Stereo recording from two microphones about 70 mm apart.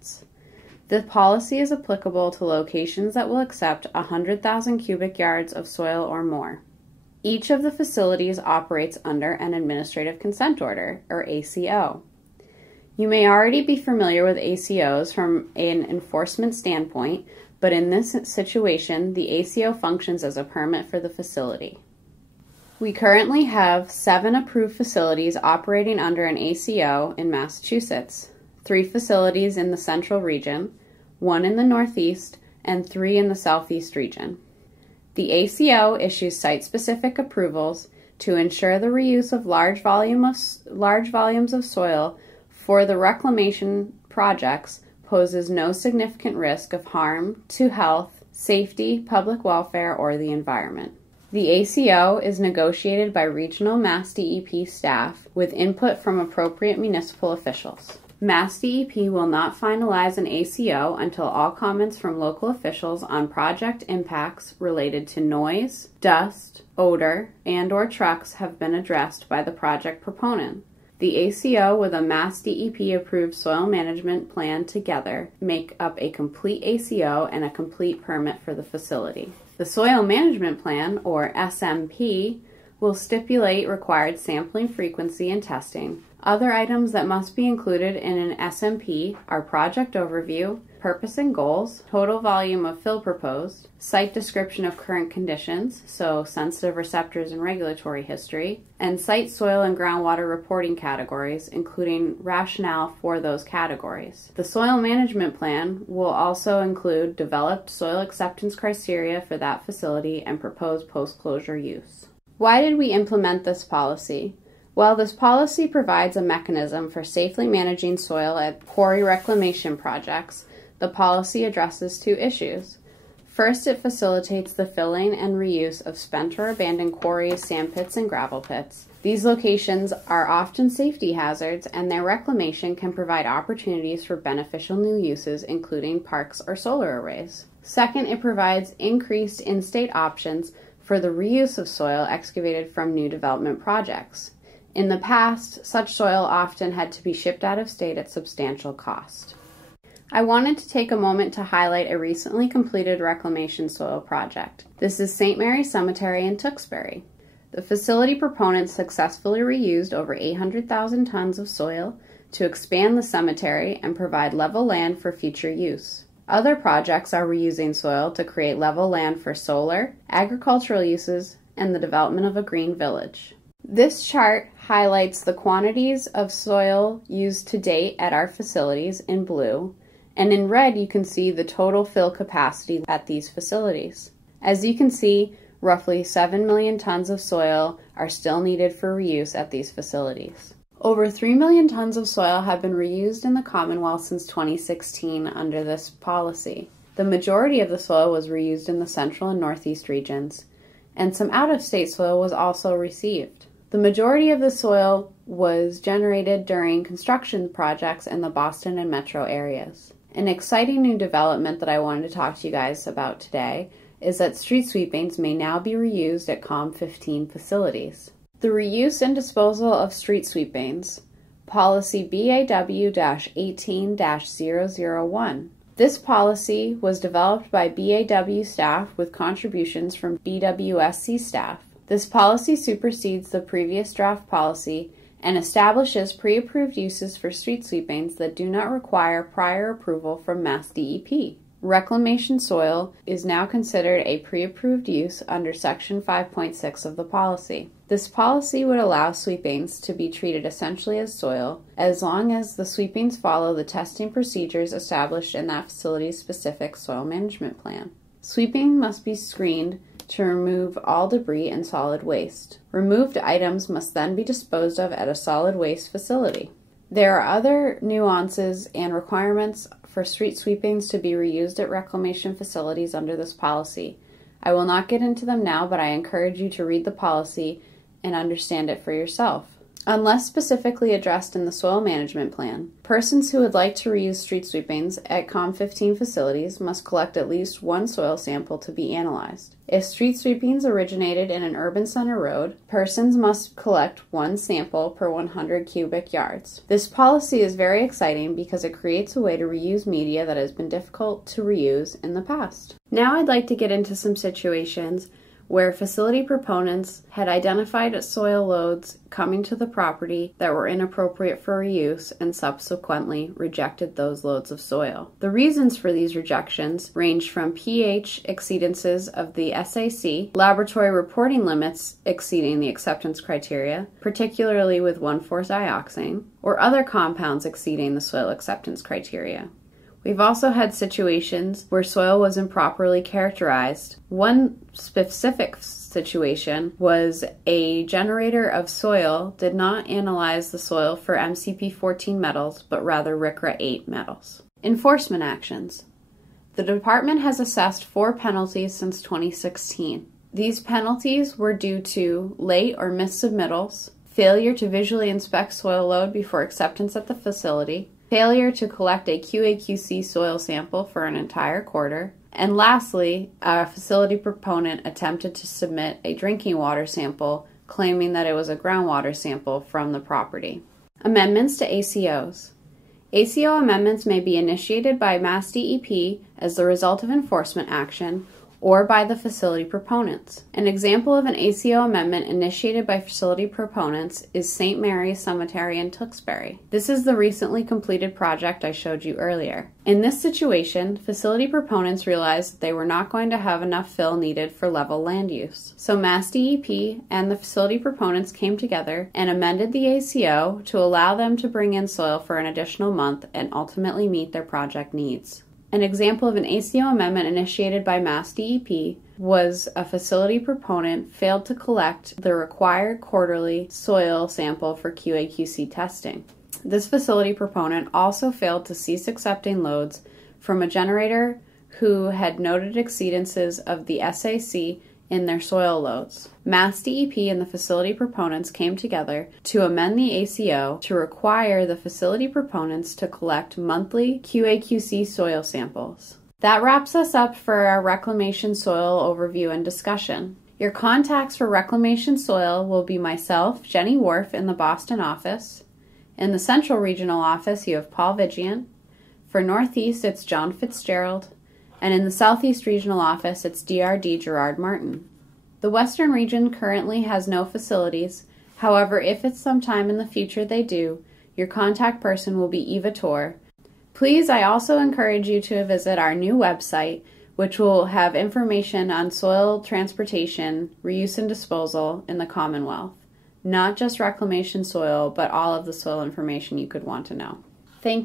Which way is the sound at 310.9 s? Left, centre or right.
Left.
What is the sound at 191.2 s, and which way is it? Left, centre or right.
Speech, left.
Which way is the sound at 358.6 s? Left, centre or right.
Left.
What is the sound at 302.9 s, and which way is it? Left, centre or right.
Speech, left.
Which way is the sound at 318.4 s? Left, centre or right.
Left.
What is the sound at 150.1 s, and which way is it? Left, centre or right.
Speech, left.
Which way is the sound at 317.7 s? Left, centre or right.
Left.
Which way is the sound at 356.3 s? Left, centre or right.
Left.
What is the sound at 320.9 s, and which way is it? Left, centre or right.
Speech, left.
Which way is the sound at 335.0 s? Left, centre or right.
Left.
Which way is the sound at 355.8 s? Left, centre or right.
Left.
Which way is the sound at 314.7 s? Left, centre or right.
Left.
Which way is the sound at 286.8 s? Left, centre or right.
Left.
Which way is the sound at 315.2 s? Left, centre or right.
Left.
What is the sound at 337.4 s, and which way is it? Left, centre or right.
A woman's voice, left.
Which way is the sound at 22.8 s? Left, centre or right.
Left.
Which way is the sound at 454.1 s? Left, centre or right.
Left.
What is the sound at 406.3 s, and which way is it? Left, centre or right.
A woman's voice, left.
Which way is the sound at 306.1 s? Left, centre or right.
Left.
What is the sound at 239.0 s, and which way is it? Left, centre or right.
A woman's voice, left.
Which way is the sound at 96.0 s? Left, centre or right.
Left.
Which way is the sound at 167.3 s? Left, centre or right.
Left.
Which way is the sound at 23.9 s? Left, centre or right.
Left.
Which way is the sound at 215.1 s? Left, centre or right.
Left.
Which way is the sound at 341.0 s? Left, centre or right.
Left.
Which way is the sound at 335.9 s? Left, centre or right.
Left.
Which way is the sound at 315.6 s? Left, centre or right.
Left.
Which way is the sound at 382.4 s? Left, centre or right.
Left.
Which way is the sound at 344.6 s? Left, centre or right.
Left.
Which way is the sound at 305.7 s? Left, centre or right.
Left.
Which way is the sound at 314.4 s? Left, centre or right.
Left.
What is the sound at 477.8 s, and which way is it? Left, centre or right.
A child's voice, left.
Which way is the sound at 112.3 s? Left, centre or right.
Left.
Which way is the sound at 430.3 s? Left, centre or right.
Left.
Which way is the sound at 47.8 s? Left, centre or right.
Left.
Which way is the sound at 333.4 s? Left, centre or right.
Left.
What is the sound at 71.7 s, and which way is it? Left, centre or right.
Speech, left.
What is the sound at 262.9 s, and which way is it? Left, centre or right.
Speech, left.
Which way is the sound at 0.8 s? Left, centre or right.
Left.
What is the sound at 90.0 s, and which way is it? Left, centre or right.
Speech, left.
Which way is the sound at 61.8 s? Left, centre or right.
Left.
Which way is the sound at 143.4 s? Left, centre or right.
Left.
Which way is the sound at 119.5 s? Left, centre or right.
Left.